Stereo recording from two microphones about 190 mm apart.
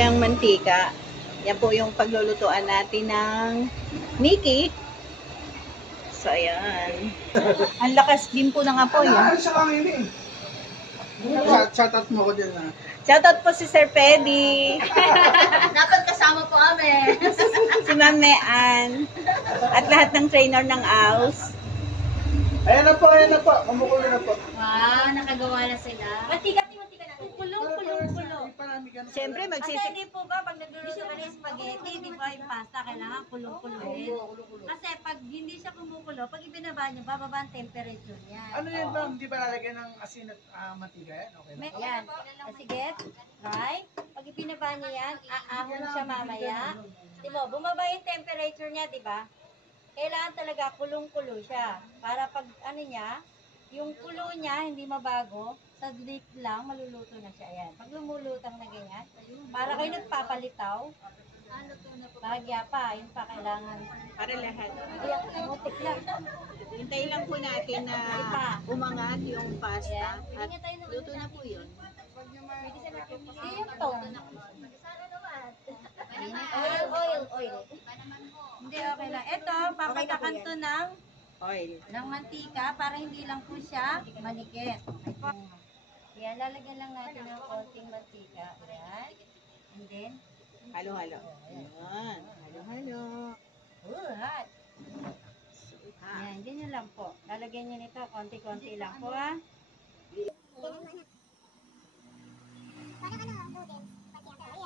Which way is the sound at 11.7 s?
40° left (ahead or behind).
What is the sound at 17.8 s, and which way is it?
A woman's voice, 10° right (ahead or behind).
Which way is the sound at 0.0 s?
Centre (ahead or behind).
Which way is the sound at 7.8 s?
Centre (ahead or behind).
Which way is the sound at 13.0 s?
10° right (ahead or behind).